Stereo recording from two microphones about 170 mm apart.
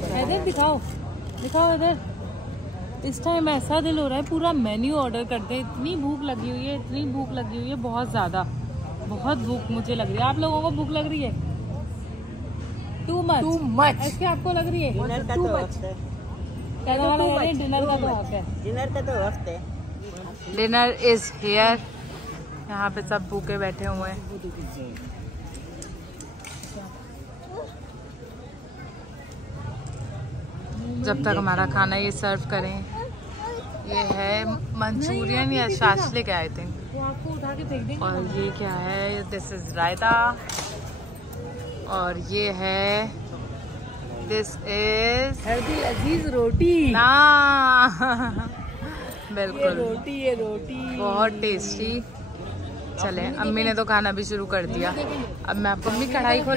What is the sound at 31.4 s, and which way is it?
A woman's voice, 25° right (ahead or behind).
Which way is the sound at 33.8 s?
20° right (ahead or behind).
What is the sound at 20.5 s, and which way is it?
Speech, 15° right (ahead or behind).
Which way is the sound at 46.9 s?
15° right (ahead or behind).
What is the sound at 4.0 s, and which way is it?
Speech, 5° right (ahead or behind).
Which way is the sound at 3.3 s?
30° left (ahead or behind).